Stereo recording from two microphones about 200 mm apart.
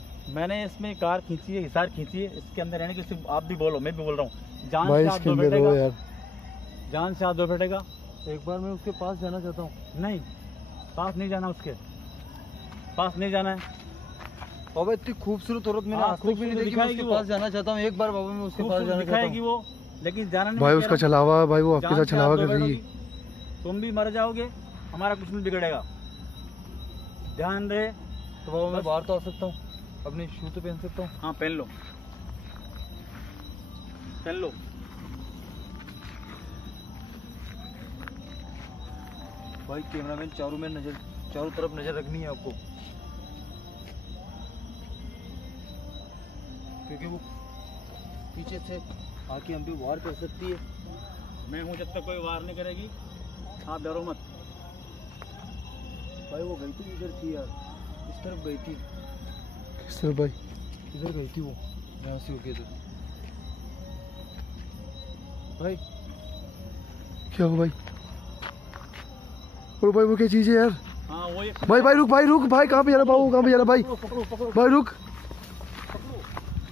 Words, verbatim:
मैंने इसमें कार खींची है, हिसार खींची है, इसके अंदर रहने के लिए आप भी बोलो, मैं भी बोल रहा हूँ, जान से हाथ धो बैठेगा, जान से हाथ धो बैठेगा। एक बार मैं उसके पास जाना चाहता हूँ। नहीं, पास नहीं जाना, उसके पास नहीं जाना है बाबा। इतनी खूबसूरत औरत मैंने आज तक भी नहीं देखी, मैं उसके पास जाना चाहता हूँ। एक बार बाबा मैं उसके पास जाना चाहता हूँ वो, लेकिन जाना नहीं भाई। उसका छलावा भाई, वो आपके साथ छलावा कर रही है, तुम भी मर जाओगे, हमारा कुछ नहीं बिगड़ेगा, ध्यान रहे। तो बाबा मैं बाहर तो आ सकता हूँ, अपने शू तो पहन सकता हूँ? हाँ पहन लो, पहन लो। भाई कैमरामैन चारों में नजर, चारों तरफ नजर रखनी है आपको, क्योंकि वो पीछे से आके हम भी वार कर सकती है। मैं हूँ, जब तक कोई वार नहीं करेगी आप डरो मत। भाई वो गई थी इधर थी यार, इस तरफ गई थी। किस तरफ भाई? इधर गई थी वो, यहाँ से होके इधर। भाई क्या हो भाई? और भाई वो क्या चीज है यार? हाँ वो ये भाई भाई रुक भाई रुक भाई, कहाँ पे जा रहा भाई? कहाँ पे जा रहा भाई? भाई रुक।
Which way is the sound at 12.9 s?
10° left (ahead or behind).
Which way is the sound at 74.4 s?
5° left (ahead or behind).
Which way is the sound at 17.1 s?
Centre (ahead or behind).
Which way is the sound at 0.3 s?
Centre (ahead or behind).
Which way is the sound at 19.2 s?
10° left (ahead or behind).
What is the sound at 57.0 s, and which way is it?
Speech, 15° left (ahead or behind).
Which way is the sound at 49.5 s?
45° left (ahead or behind).